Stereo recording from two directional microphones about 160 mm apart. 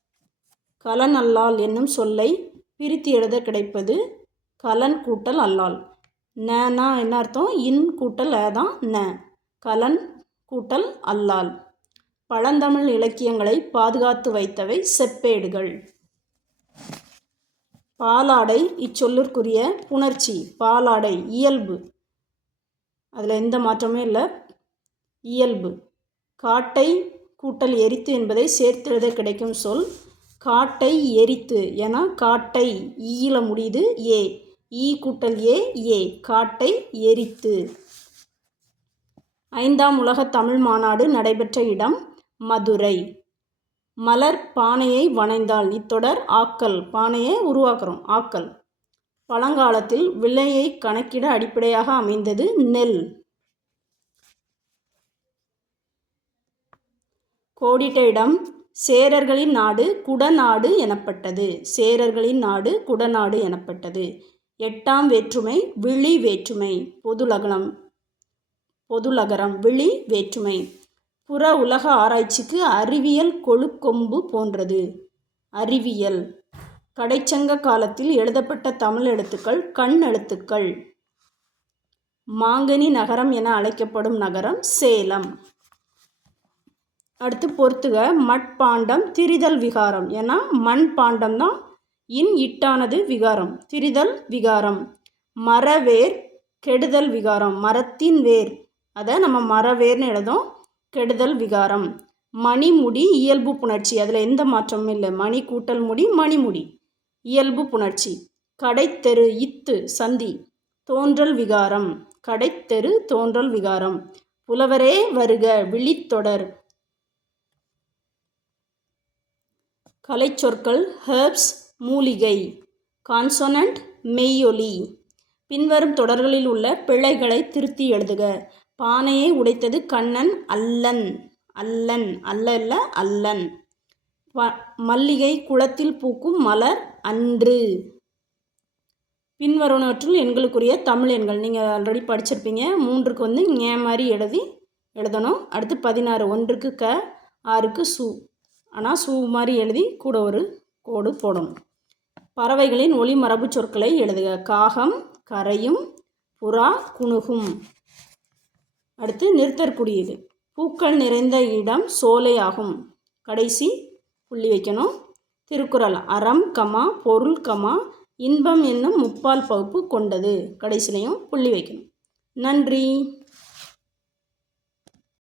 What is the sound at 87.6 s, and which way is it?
A woman's voice, 25° right (ahead or behind).